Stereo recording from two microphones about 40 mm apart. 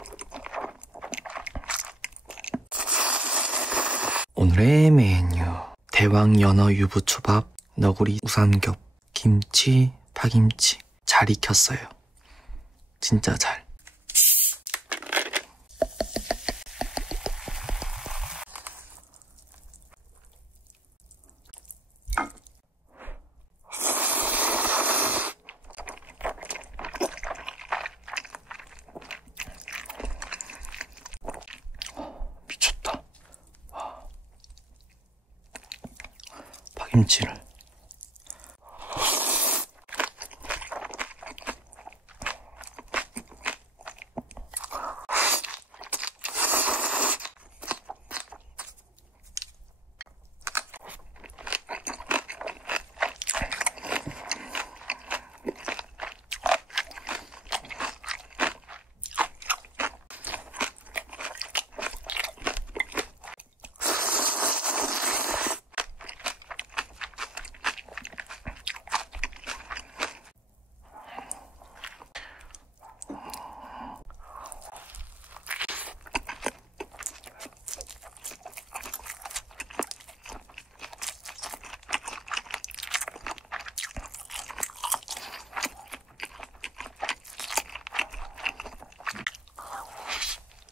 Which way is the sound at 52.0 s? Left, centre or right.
Right.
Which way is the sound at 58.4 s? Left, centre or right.
Right.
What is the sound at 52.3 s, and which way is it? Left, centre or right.
Scissors, right.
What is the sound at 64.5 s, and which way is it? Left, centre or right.
Crunch, right.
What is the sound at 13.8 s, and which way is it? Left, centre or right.
Spray, right.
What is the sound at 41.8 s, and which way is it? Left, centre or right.
Walk, right.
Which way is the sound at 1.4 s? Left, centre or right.
Right.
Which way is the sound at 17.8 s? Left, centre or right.
Centre.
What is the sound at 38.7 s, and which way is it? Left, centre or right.
Crunch, right.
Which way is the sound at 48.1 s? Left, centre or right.
Right.